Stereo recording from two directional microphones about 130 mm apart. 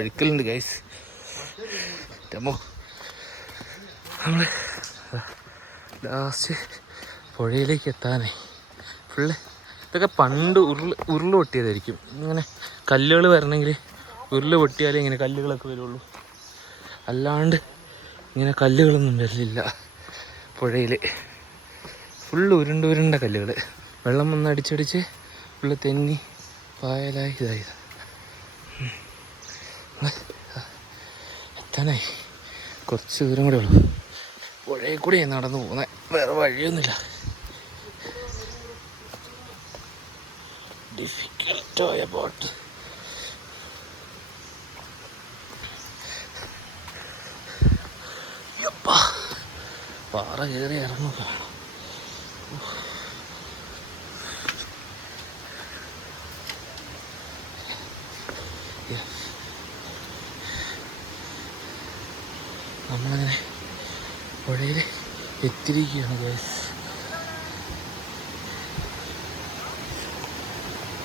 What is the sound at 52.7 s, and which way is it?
Sniff, 35° right (ahead or behind).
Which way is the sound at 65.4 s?
35° right (ahead or behind).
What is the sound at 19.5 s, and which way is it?
A man's voice, 25° right (ahead or behind).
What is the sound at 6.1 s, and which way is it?
Speech, 20° right (ahead or behind).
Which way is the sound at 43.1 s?
35° right (ahead or behind).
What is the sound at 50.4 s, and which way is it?
Speech, 40° right (ahead or behind).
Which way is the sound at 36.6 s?
50° right (ahead or behind).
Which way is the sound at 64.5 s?
30° right (ahead or behind).